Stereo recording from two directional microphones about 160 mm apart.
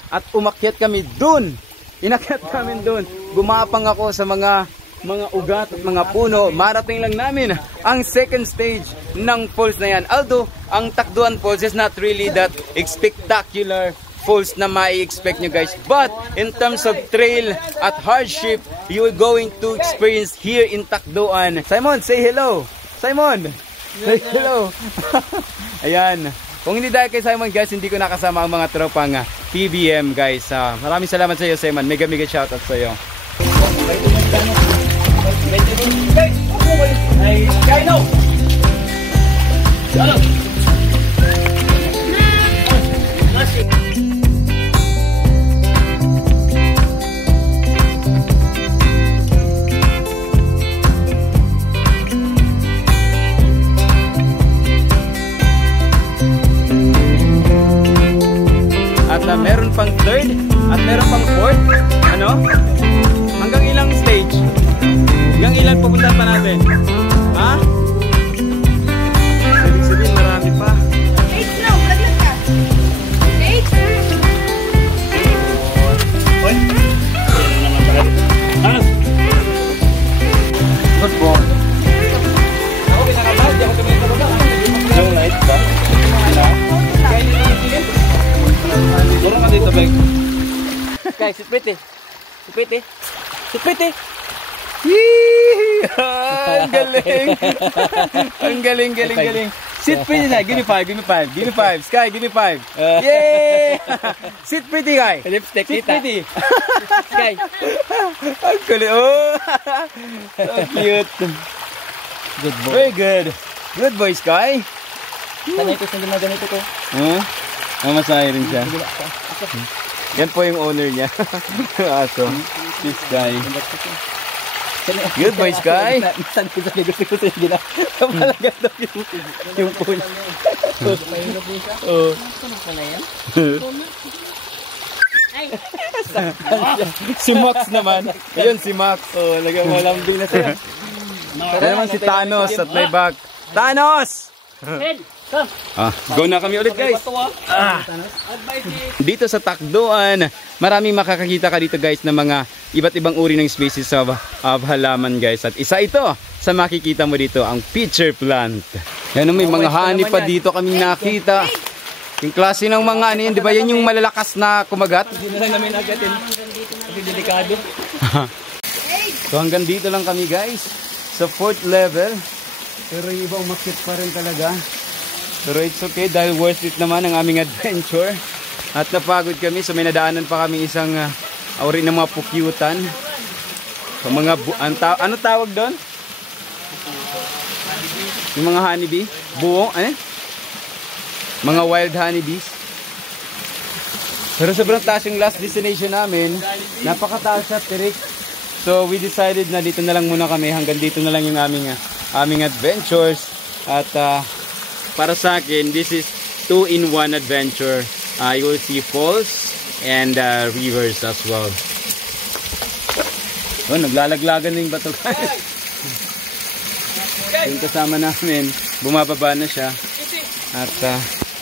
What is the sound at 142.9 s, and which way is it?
Speech, 10° right (ahead or behind).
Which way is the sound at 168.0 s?
Centre (ahead or behind).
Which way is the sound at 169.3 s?
5° right (ahead or behind).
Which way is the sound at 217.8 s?
5° right (ahead or behind).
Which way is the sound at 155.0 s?
Centre (ahead or behind).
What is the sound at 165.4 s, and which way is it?
A man's voice, 40° left (ahead or behind).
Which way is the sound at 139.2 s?
50° left (ahead or behind).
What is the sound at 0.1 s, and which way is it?
Speech, 15° right (ahead or behind).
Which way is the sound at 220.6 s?
Centre (ahead or behind).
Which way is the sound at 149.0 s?
Centre (ahead or behind).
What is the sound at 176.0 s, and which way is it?
Speech, centre (ahead or behind).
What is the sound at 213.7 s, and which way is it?
Speech, 10° left (ahead or behind).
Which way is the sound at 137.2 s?
40° right (ahead or behind).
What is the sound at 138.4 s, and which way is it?
A man's voice, 25° right (ahead or behind).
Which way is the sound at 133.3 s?
30° right (ahead or behind).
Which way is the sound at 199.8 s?
Centre (ahead or behind).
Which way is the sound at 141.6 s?
20° right (ahead or behind).